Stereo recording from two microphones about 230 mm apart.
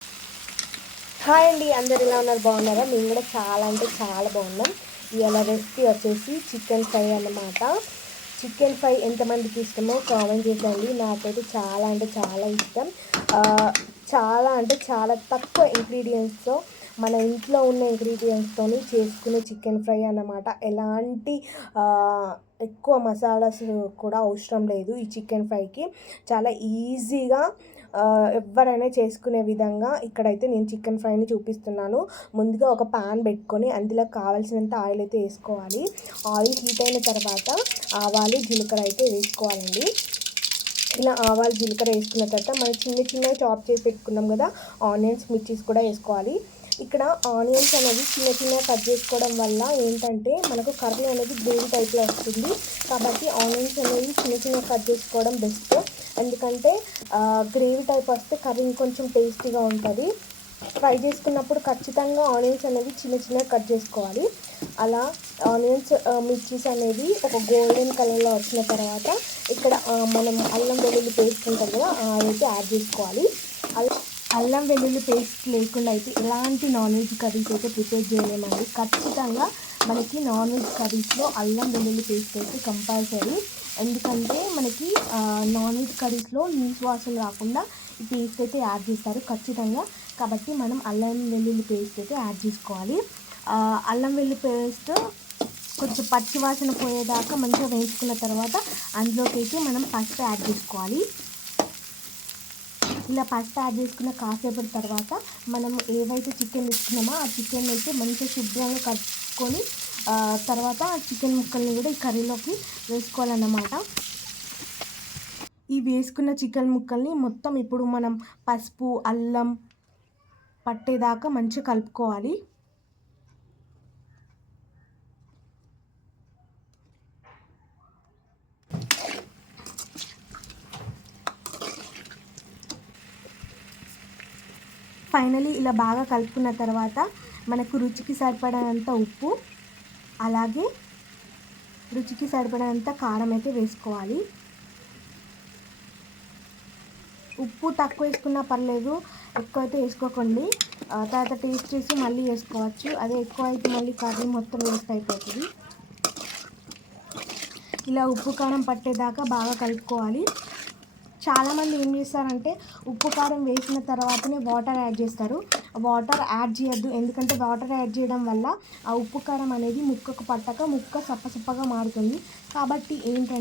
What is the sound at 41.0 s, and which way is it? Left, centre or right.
A woman's voice, centre.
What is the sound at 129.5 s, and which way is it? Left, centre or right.
Vehicle, centre.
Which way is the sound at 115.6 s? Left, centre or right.
Centre.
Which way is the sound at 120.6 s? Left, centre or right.
Centre.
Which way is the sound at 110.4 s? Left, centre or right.
Centre.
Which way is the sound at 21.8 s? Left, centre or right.
Centre.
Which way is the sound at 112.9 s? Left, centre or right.
Centre.